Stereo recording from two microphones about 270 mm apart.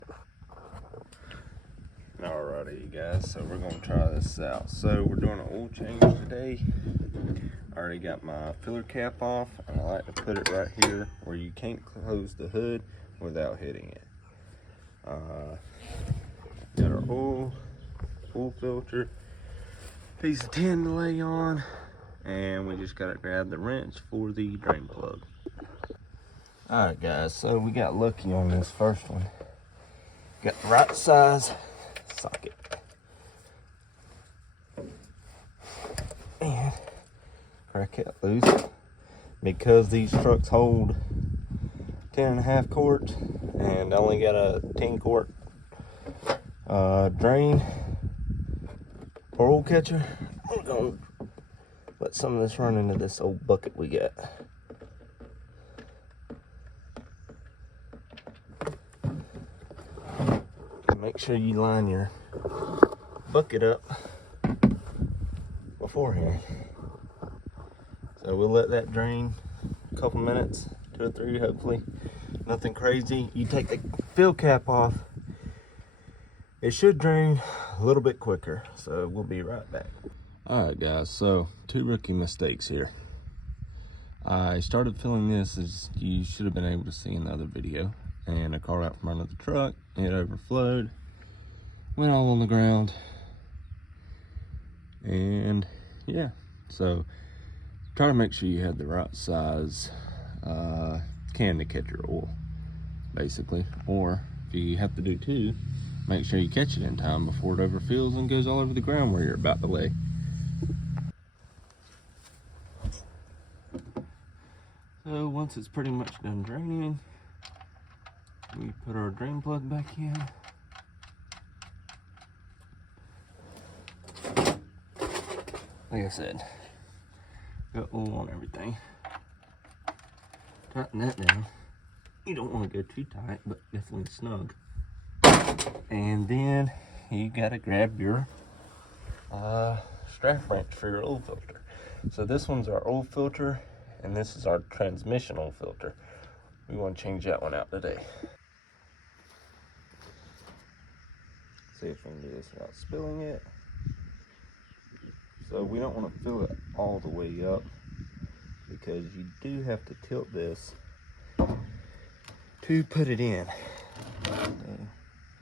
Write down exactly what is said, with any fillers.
Alrighty, you guys, so we're gonna try this out. So we're doing an oil change today. I already got my filler cap off, and I like to put it right here where you can't close the hood without hitting it. Uh, got our oil, oil filter, piece of tin to lay on, and we just gotta grab the wrench for the drain plug. Alright guys, so we got lucky on this first one. Got the right size socket. And crack it loose. Because these trucks hold ten and a half quarts and I only got a ten quart uh, drain or oil catcher, I'm gonna let some of this run into this old bucket we got. Make sure you line your bucket up beforehand. So we'll let that drain a couple minutes, two or three hopefully. Nothing crazy. You take the fill cap off, it should drain a little bit quicker. So we'll be right back. Alright guys, so two rookie mistakes here. I started filling this, as you should have been able to see in the other video, and a car out from under the truck, it overflowed, went all on the ground, and yeah, so try to make sure you have the right size uh, can to catch your oil, basically. Or if you have to do two, make sure you catch it in time before it overfills and goes all over the ground where you're about to lay. So once it's pretty much done draining, we put our drain plug back in. Like I said, got oil on everything. Tighten that down. You don't want to go too tight, but definitely snug. And then you gotta grab your uh, strap wrench for your oil filter. So this one's our oil filter, and this is our transmission oil filter. We want to change that one out today. See if we can do this without spilling it. So we don't want to fill it all the way up, because you do have to tilt this to put it in.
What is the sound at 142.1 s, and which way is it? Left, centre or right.
Speech, centre.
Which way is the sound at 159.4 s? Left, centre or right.
Centre.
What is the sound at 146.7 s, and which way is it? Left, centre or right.
Speech, centre.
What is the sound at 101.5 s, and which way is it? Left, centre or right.
A man's voice, right.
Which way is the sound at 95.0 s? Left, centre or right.
Right.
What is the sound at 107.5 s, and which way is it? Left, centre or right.
A man's voice, right.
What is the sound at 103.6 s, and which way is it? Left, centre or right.
Speech, centre.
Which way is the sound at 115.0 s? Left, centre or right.
Centre.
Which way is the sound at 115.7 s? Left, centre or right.
Centre.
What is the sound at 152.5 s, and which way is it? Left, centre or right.
Speech, centre.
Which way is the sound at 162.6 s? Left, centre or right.
Centre.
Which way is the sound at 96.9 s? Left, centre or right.
Right.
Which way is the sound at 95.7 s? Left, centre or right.
Right.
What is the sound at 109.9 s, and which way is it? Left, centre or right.
Vehicle, centre.